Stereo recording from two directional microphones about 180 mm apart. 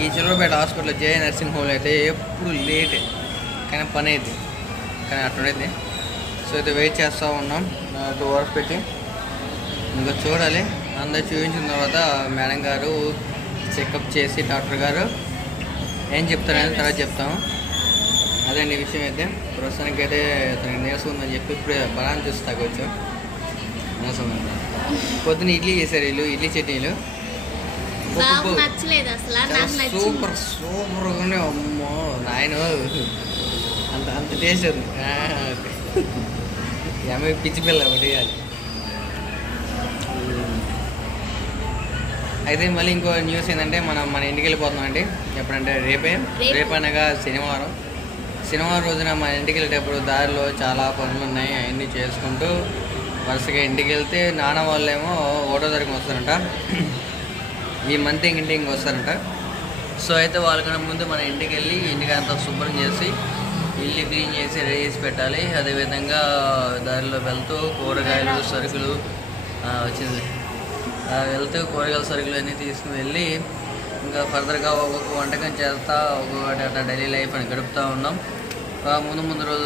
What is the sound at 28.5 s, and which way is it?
A woman's voice, 20° right (ahead or behind).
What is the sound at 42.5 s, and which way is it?
Speech, 5° left (ahead or behind).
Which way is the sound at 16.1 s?
5° left (ahead or behind).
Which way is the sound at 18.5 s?
10° left (ahead or behind).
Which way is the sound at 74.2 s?
5° left (ahead or behind).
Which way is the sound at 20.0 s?
5° left (ahead or behind).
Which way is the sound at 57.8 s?
Centre (ahead or behind).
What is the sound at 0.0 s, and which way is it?
A man's voice, 5° left (ahead or behind).